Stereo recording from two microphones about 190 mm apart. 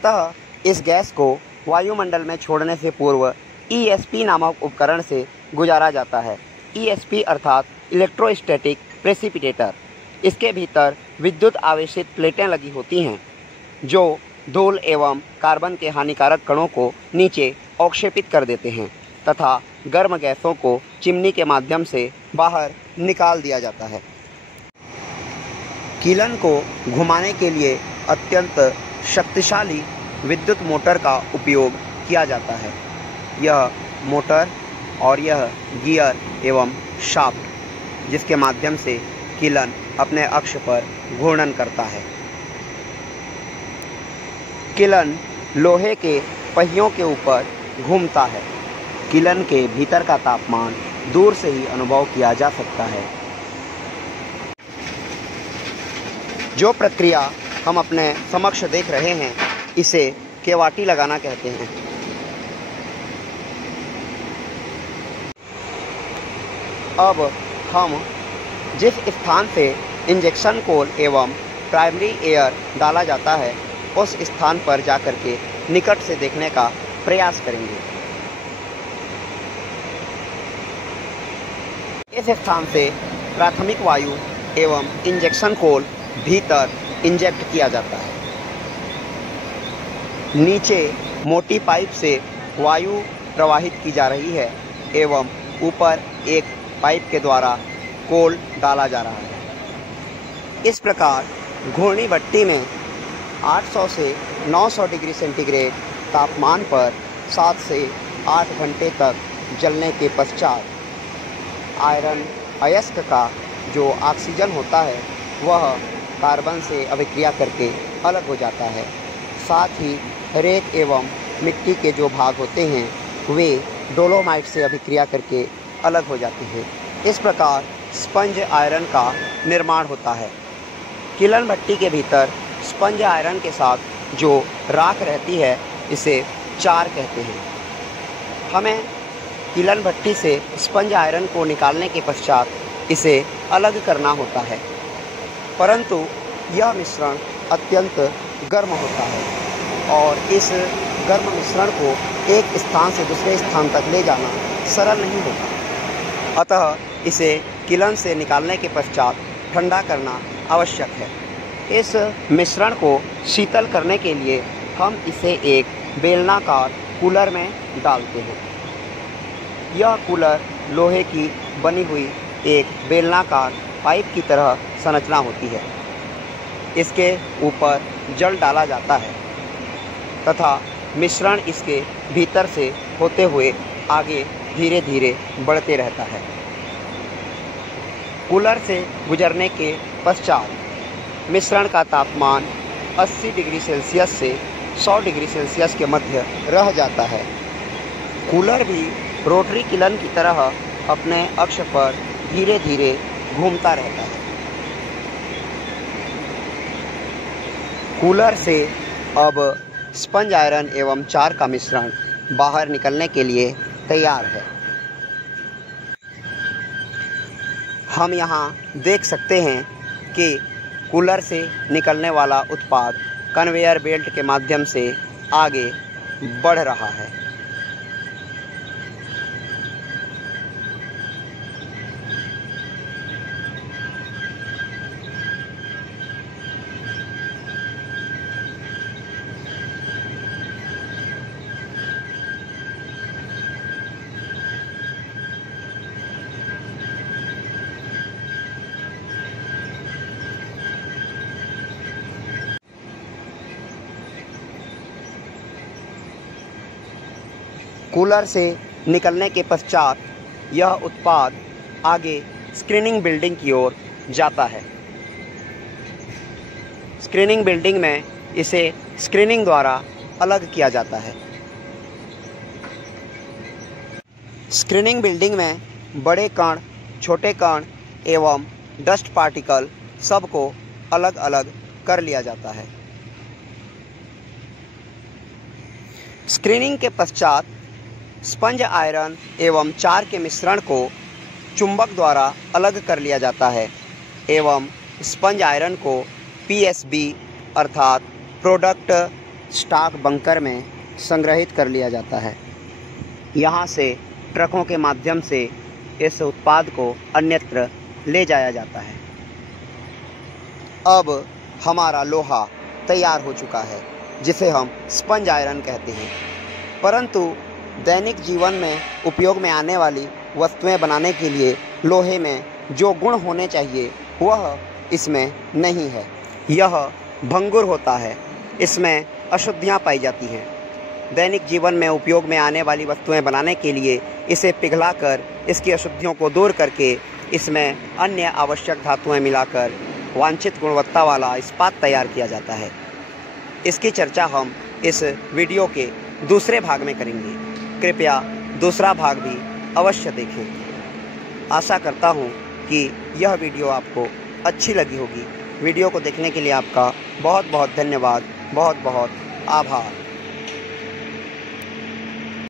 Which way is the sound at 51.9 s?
15° left (ahead or behind).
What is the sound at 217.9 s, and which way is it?
Speech, 15° left (ahead or behind).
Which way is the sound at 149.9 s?
15° left (ahead or behind).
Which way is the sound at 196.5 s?
20° left (ahead or behind).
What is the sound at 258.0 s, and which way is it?
Speech, 15° left (ahead or behind).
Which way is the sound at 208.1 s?
10° left (ahead or behind).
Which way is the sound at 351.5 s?
10° left (ahead or behind).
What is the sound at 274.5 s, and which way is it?
A man's voice, 20° left (ahead or behind).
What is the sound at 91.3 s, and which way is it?
Speech, 5° left (ahead or behind).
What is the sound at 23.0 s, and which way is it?
Speech, 20° left (ahead or behind).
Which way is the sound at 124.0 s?
20° left (ahead or behind).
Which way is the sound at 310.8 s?
20° left (ahead or behind).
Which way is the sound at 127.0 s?
20° left (ahead or behind).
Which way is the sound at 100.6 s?
20° left (ahead or behind).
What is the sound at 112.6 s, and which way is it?
Speech, 20° left (ahead or behind).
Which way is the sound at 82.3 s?
10° left (ahead or behind).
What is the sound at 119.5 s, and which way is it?
Speech, 25° left (ahead or behind).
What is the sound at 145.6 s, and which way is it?
Speech, 5° left (ahead or behind).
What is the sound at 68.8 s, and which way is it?
Speech, 5° left (ahead or behind).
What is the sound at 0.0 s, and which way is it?
Speech, 15° left (ahead or behind).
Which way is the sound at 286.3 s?
10° left (ahead or behind).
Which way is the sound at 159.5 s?
15° left (ahead or behind).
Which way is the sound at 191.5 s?
5° left (ahead or behind).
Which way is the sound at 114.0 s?
20° left (ahead or behind).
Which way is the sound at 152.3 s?
15° left (ahead or behind).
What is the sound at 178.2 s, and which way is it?
Speech, 15° left (ahead or behind).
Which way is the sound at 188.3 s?
10° left (ahead or behind).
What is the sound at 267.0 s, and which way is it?
A man's voice, 5° left (ahead or behind).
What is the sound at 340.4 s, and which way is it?
Speech, 5° left (ahead or behind).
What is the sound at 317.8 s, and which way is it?
A man's voice, 20° left (ahead or behind).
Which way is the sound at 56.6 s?
5° left (ahead or behind).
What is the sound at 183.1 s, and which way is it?
Speech, 10° left (ahead or behind).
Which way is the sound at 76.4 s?
5° left (ahead or behind).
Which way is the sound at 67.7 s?
10° left (ahead or behind).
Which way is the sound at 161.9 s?
10° left (ahead or behind).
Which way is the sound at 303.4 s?
20° left (ahead or behind).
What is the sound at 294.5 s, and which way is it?
A man's voice, centre (ahead or behind).